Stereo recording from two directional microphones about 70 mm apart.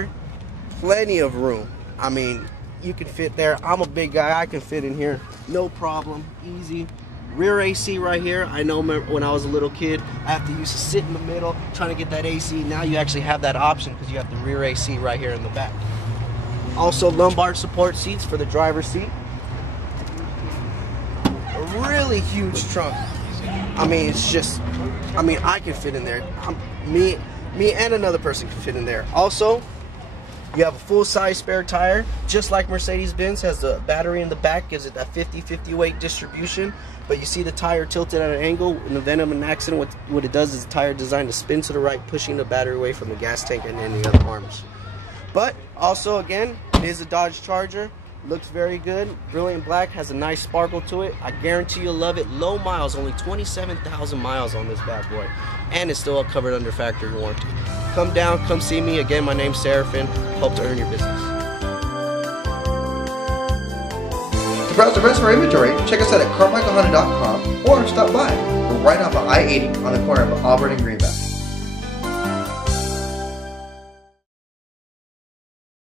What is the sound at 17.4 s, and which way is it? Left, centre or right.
Speech, centre.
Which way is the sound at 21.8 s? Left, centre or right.
Right.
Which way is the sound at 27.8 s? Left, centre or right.
Right.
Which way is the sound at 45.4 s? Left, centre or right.
Right.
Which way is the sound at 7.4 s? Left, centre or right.
Centre.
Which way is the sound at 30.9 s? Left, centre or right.
Right.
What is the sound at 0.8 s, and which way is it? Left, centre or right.
Speech, right.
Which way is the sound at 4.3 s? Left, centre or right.
Centre.